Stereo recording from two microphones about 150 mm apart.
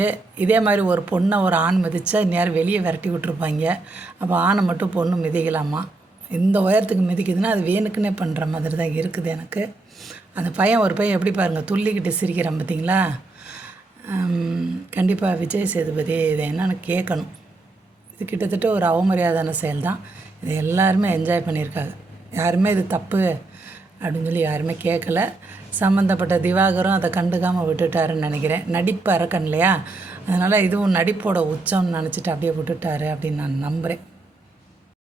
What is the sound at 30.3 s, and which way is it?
Speech, 15° right (ahead or behind).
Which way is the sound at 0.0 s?
10° right (ahead or behind).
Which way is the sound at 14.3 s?
5° right (ahead or behind).